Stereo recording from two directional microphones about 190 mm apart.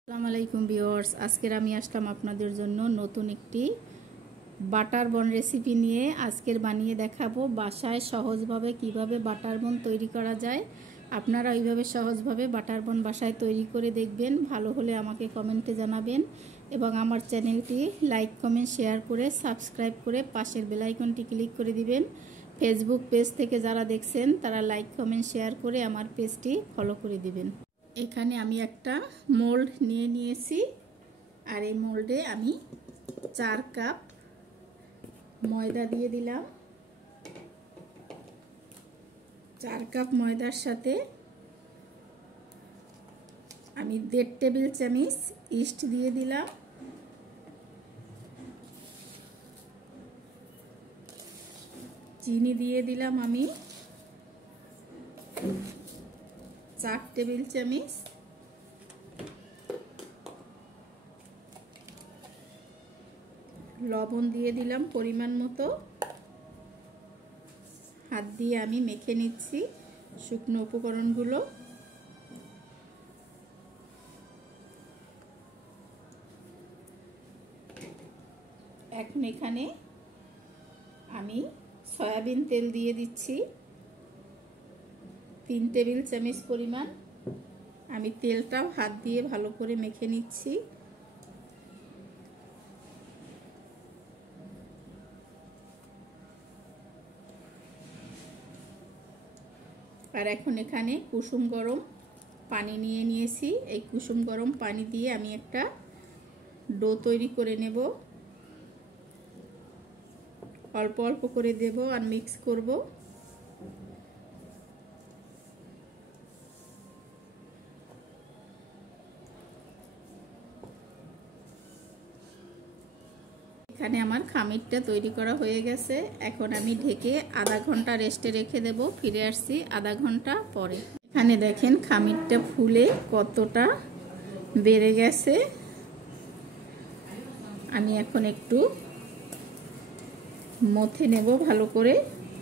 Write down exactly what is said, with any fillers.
আসসালামু আলাইকুম ভিউয়ার্স, আজকের আমি আসলাম আপনাদের জন্য নতুন একটি বাটার বন রেসিপি নিয়ে। আজকের বানিয়ে দেখাবো বাসায় সহজভাবে কিভাবে বাটার বন তৈরি করা যায়। আপনারা ওইভাবে সহজভাবে বাটার বন বাসায় তৈরি করে দেখবেন। ভালো হলে আমাকে কমেন্টে জানাবেন এবং আমার চ্যানেলটি লাইক কমেন্ট শেয়ার করে সাবস্ক্রাইব করে পাশের বেল আইকনটি ক্লিক করে দিবেন। ফেসবুক পেজ থেকে যারা দেখছেন তারা লাইক কমেন্ট শেয়ার করে আমার পেজটি ফলো করে দিবেন। এখানে আমি একটা মোল্ড নিয়ে নিয়েছি আর এই মোল্ডে আমি চার কাপ ময়দা দিয়ে দিলাম। চার কাপ ময়দার সাথে আমি দেড় টেবিল চামচ ইস্ট দিয়ে দিলাম। চিনি দিয়ে দিলাম আমি চার টেবিল চামচ। লবণ দিয়ে দিলাম পরিমাণ মতো। হাত দিয়ে আমি মেখে নিচ্ছি শুকনো উপকরণগুলো। এখন এখানে আমি সয়াবিন তেল দিয়ে দিচ্ছি তিন টেবিল চামচ পরিমাণ। আমি তেলটাও হাত দিয়ে ভালো করে মেখে নিচ্ছি। আর এখন এখানে কুসুম গরম পানি নিয়ে নিয়েছি। এই কুসুম গরম পানি দিয়ে আমি একটা ডো তৈরি করে নেব। অল্প অল্প করে দেব আর মিক্স করব। এখানে আমার খামিরটা তৈরি করা হয়ে গেছে। এখন আমি ঢেকে আধা ঘন্টা রেস্টে রেখে দেব। ফিরে আসছি আধা ঘন্টা পরে। এখানে দেখেন খামিরটা ফুলে কতটা বেড়ে গেছে। আমি এখন একটু মথে নেব ভালো করে।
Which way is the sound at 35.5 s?
50° right (ahead or behind).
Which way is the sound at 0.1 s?
45° right (ahead or behind).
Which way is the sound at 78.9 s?
35° right (ahead or behind).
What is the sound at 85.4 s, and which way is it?
A woman's voice, 45° right (ahead or behind).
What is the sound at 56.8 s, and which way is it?
A woman's voice, 55° right (ahead or behind).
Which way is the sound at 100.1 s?
45° right (ahead or behind).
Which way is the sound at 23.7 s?
40° right (ahead or behind).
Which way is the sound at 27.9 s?
65° right (ahead or behind).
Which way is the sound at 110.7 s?
45° right (ahead or behind).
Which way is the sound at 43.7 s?
60° right (ahead or behind).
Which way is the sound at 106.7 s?
45° right (ahead or behind).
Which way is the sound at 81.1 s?
35° right (ahead or behind).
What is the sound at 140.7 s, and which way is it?
Speech, 55° right (ahead or behind).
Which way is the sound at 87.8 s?
45° right (ahead or behind).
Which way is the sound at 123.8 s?
60° right (ahead or behind).